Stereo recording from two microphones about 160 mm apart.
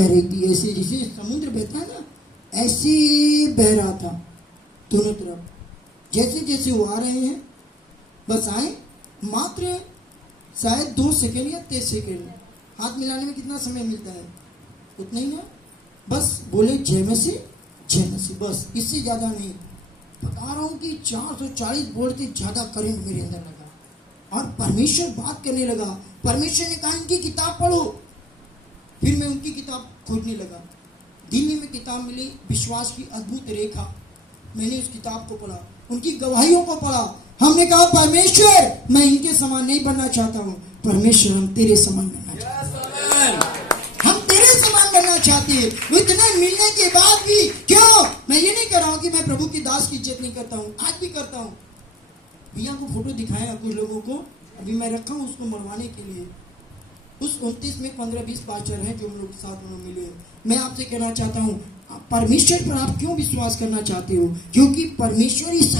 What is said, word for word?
रहती है, ऐसे जैसे समुद्र बहता है ना, ऐसे बह रहा था दोनों तरफ। जैसे जैसे वो आ रहे हैं, बस आए, मात्र शायद दो सेकेंड या तीस सेकेंड, हाथ मिलाने में कितना समय मिलता है, उतना ही ना, बस बोले जय मसीह जय मसीह, बस, इससे ज़्यादा नहीं। बता रहा हूँ कि चार सौ चालीस वोल्ट से ज़्यादा करंट मेरे अंदर लगा और परमेश्वर बात करने लगा। परमेश्वर ने कहा इनकी किताब पढ़ो। फिर मैं उनकी किताब खोजने लगा। दिल्ली में किताब मिली, विश्वास की अद्भुत रेखा। मैंने उस किताब को पढ़ा, उनकी गवाहियों को पढ़ा। हमने कहा परमेश्वर मैं इनके समान नहीं बनना चाहता हूँ, परमेश्वर हम तेरे समान बनना चाहते हैं, हम तेरे समान बनना चाहते हैं। इतने मिलने के बाद भी क्यों, मैं ये नहीं कर रहा हूँ कि मैं प्रभु की दास की इज्जत नहीं करता हूँ, आज भी करता हूँ। भैया को फोटो दिखाया कुछ लोगों को, अभी मैं रखा हूँ उसको मरवाने के लिए। उस उनतीस में पंद्रह बीस पास्टर हैं जो हम लोग साथ में मिले। मैं आपसे कहना चाहता हूँ परमेश्वर पर आप क्यों विश्वास करना चाहते हो, क्योंकि परमेश्वर ही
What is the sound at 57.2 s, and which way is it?
Speech, 55° left (ahead or behind).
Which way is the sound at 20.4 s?
55° left (ahead or behind).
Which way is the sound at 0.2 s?
55° left (ahead or behind).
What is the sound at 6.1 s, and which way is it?
A woman's voice, 55° left (ahead or behind).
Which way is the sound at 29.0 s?
55° left (ahead or behind).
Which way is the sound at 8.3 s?
55° left (ahead or behind).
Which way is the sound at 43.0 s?
60° left (ahead or behind).